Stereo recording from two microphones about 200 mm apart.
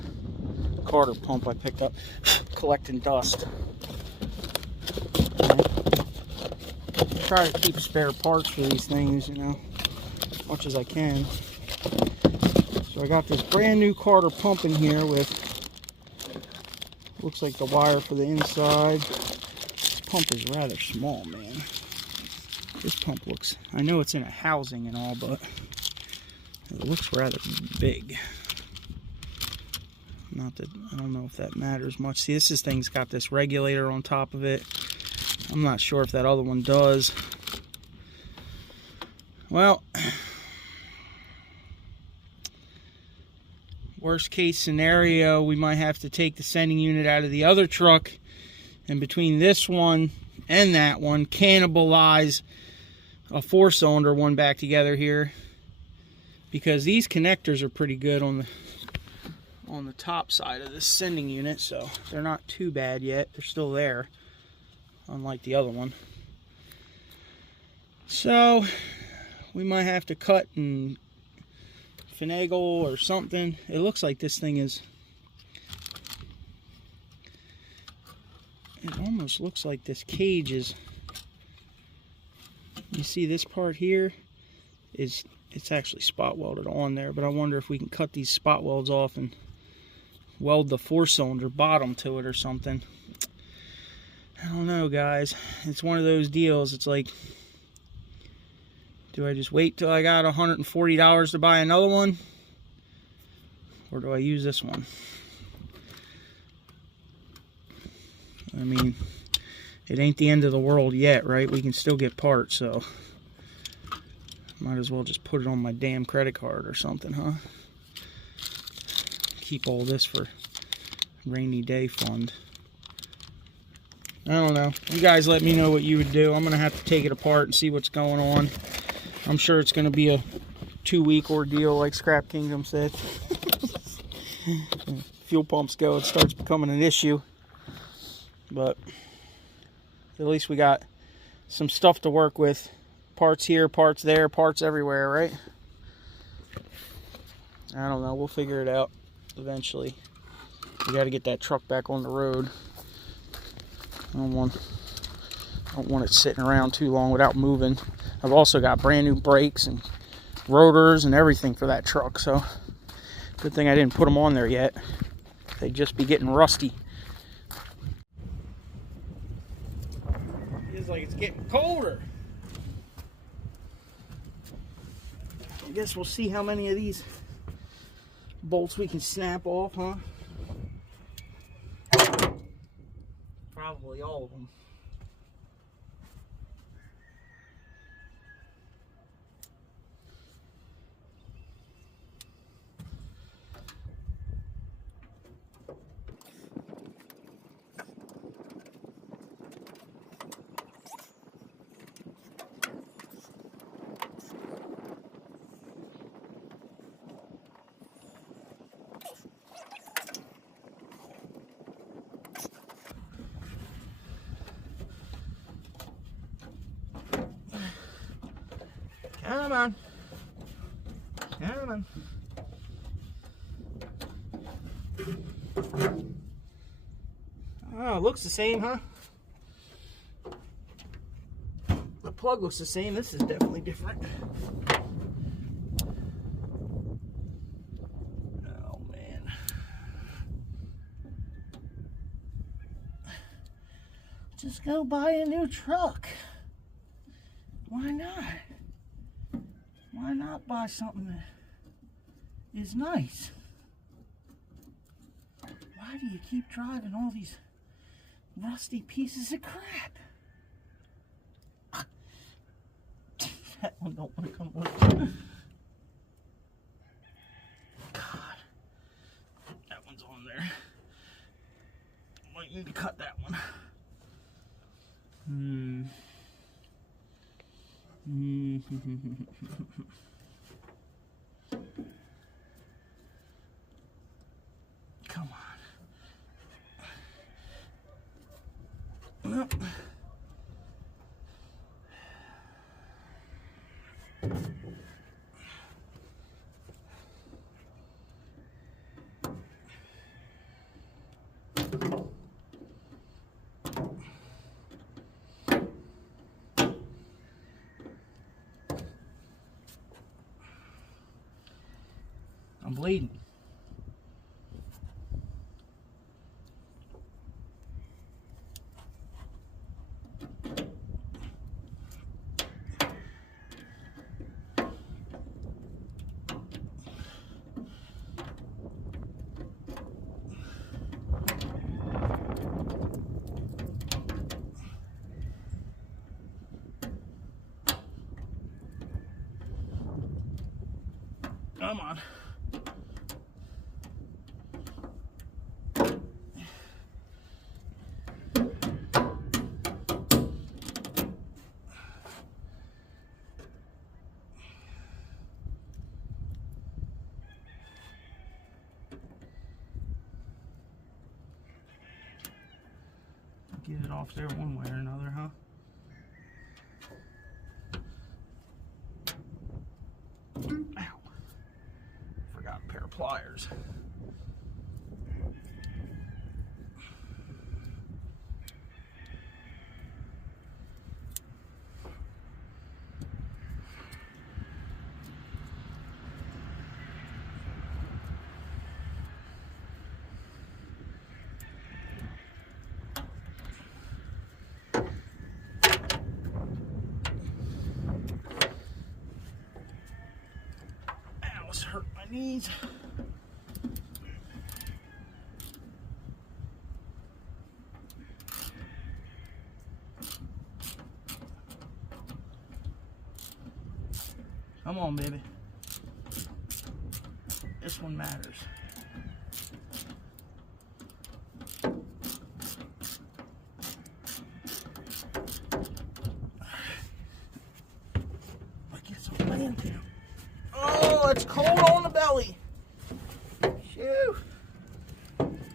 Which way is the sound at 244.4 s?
5° right (ahead or behind).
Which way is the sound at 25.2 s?
45° right (ahead or behind).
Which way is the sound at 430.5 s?
15° right (ahead or behind).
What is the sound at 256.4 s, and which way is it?
A woman's voice, 10° right (ahead or behind).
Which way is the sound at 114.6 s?
65° right (ahead or behind).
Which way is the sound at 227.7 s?
10° right (ahead or behind).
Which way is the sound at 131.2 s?
20° right (ahead or behind).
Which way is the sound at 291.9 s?
5° right (ahead or behind).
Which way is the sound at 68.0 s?
55° right (ahead or behind).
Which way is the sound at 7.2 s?
25° right (ahead or behind).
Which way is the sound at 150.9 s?
30° right (ahead or behind).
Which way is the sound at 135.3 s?
40° right (ahead or behind).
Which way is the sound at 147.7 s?
20° right (ahead or behind).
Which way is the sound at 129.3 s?
70° right (ahead or behind).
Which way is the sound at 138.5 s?
40° right (ahead or behind).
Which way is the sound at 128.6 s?
45° right (ahead or behind).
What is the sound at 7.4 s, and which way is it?
Speech, 20° right (ahead or behind).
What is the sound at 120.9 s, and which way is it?
Speech, 55° right (ahead or behind).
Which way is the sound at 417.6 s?
5° right (ahead or behind).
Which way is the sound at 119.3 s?
60° right (ahead or behind).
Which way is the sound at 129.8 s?
45° right (ahead or behind).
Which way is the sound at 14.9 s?
40° right (ahead or behind).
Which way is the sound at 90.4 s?
55° right (ahead or behind).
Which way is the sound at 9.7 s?
10° right (ahead or behind).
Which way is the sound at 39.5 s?
70° right (ahead or behind).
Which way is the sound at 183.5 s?
10° right (ahead or behind).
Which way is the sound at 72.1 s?
35° right (ahead or behind).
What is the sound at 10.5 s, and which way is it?
Speech, 45° right (ahead or behind).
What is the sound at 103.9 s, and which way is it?
Speech, 60° right (ahead or behind).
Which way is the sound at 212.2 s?
5° left (ahead or behind).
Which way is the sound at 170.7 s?
40° right (ahead or behind).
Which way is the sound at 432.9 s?
45° right (ahead or behind).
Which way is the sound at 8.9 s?
50° right (ahead or behind).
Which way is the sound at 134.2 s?
40° right (ahead or behind).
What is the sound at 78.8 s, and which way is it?
Speech, 45° right (ahead or behind).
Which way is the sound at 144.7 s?
15° right (ahead or behind).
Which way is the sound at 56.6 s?
50° right (ahead or behind).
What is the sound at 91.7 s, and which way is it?
Speech, 55° right (ahead or behind).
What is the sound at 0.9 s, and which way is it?
Speech, 25° right (ahead or behind).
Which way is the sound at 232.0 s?
15° right (ahead or behind).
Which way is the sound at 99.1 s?
70° right (ahead or behind).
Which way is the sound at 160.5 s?
20° right (ahead or behind).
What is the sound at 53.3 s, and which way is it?
Speech, 70° right (ahead or behind).